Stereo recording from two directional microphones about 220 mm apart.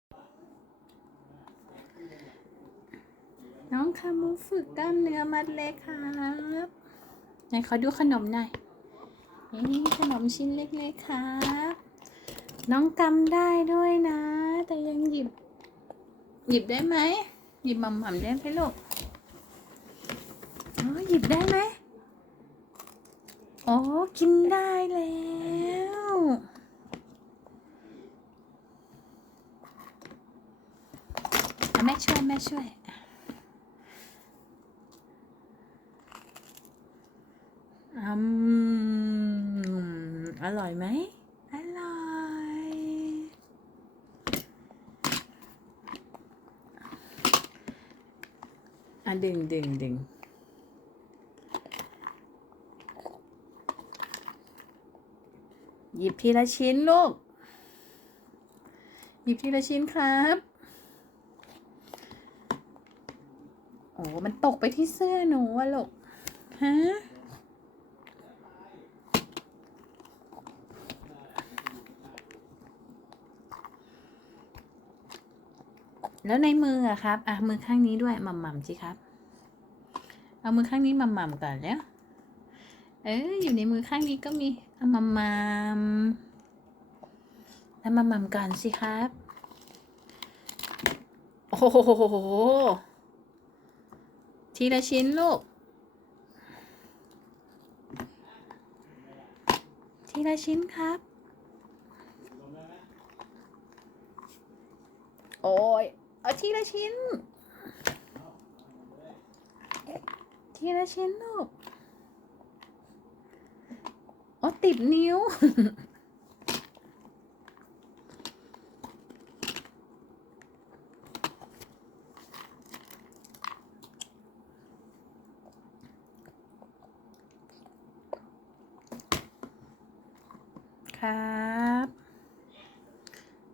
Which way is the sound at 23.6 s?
5° left (ahead or behind).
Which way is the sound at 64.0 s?
10° left (ahead or behind).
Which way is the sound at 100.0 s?
Centre (ahead or behind).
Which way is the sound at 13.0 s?
10° left (ahead or behind).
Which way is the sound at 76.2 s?
5° right (ahead or behind).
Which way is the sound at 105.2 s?
10° left (ahead or behind).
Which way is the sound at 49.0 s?
15° left (ahead or behind).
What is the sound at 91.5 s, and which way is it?
Laughter, centre (ahead or behind).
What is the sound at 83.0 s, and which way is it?
Speech, centre (ahead or behind).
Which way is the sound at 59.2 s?
15° left (ahead or behind).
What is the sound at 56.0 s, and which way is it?
Speech, 10° left (ahead or behind).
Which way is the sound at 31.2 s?
20° left (ahead or behind).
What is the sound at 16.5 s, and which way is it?
A woman's voice, 15° left (ahead or behind).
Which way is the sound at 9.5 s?
15° left (ahead or behind).